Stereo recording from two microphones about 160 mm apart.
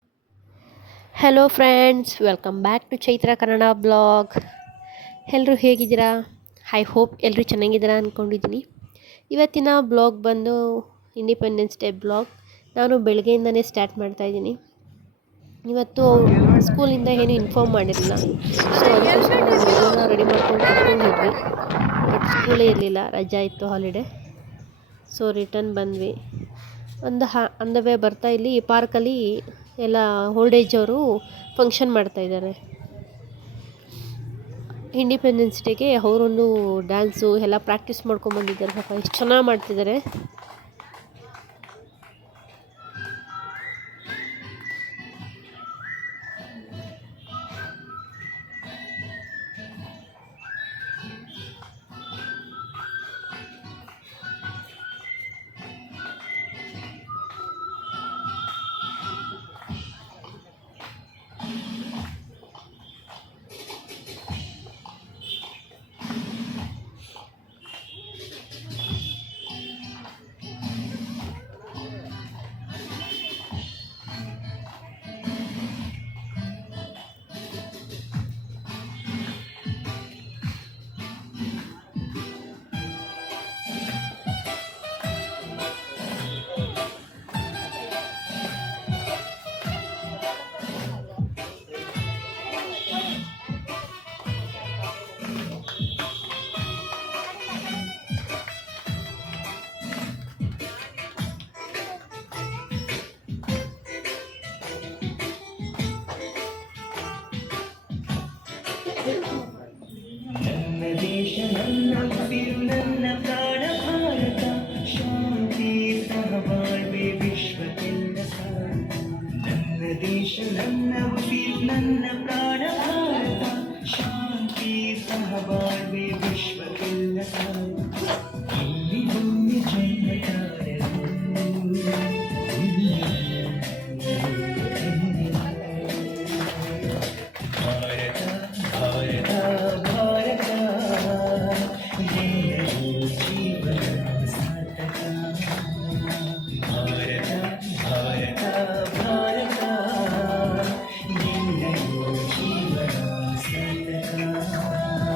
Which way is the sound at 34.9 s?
50° right (ahead or behind).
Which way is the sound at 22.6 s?
45° right (ahead or behind).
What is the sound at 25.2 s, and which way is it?
A woman's voice, 40° right (ahead or behind).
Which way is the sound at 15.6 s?
40° right (ahead or behind).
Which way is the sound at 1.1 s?
60° right (ahead or behind).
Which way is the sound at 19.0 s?
15° right (ahead or behind).